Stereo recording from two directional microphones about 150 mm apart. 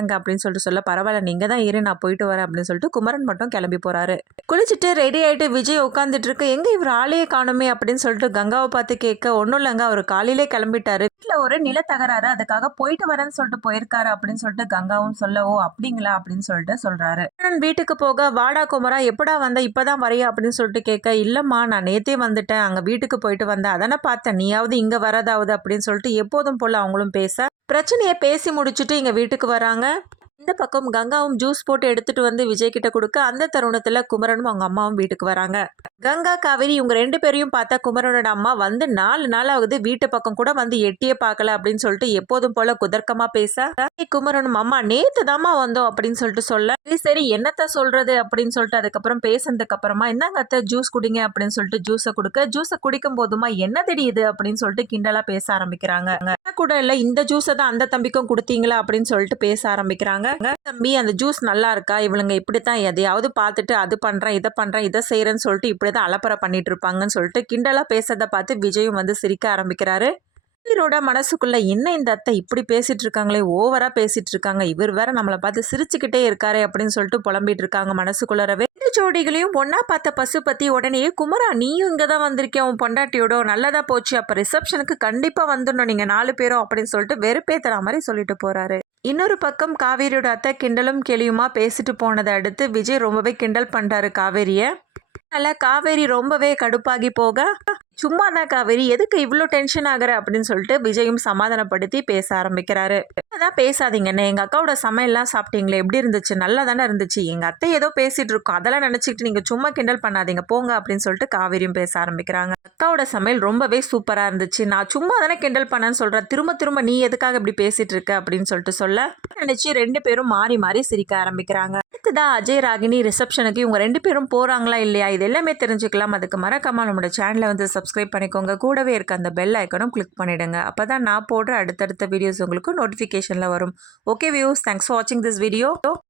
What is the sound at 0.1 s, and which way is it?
Speech, 30° right (ahead or behind).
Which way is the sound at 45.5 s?
30° right (ahead or behind).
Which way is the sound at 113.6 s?
25° right (ahead or behind).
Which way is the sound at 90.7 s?
25° right (ahead or behind).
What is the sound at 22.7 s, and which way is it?
Speech, 25° right (ahead or behind).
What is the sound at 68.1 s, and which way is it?
Speech, 25° right (ahead or behind).